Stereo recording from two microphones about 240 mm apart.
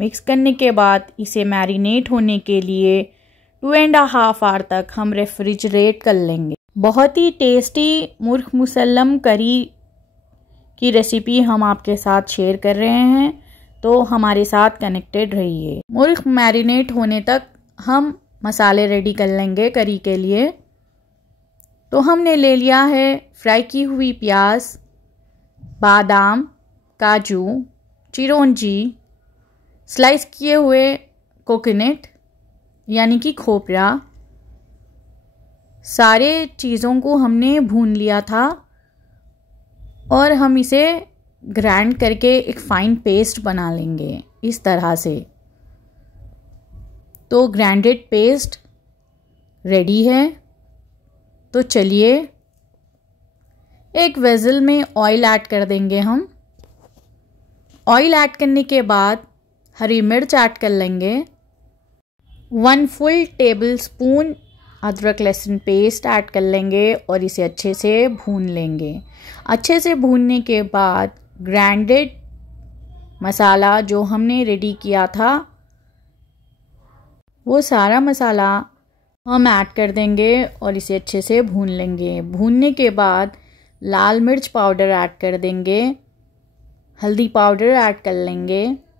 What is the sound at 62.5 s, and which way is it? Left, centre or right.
A woman's voice, centre.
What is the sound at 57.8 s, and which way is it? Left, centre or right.
A woman's voice, centre.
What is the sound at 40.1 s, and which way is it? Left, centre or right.
A woman's voice, centre.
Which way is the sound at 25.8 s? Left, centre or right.
Centre.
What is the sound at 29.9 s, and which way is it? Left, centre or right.
A woman's voice, centre.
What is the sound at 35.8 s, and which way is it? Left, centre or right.
A woman's voice, centre.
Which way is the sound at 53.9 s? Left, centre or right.
Centre.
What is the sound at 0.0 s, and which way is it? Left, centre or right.
Speech, centre.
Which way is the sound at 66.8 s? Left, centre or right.
Centre.